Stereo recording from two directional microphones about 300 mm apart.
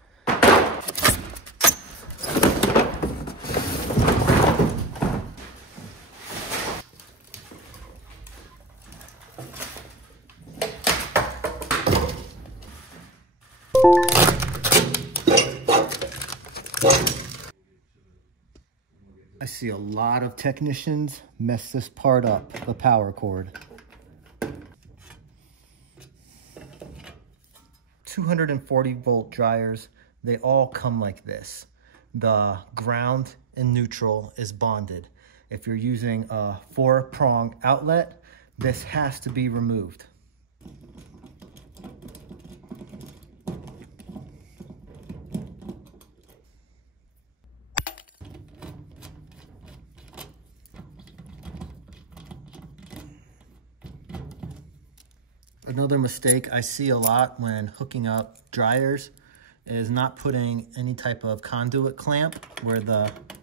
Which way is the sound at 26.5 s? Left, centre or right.
Centre.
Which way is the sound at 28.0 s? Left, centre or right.
Right.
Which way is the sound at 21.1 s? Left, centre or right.
Right.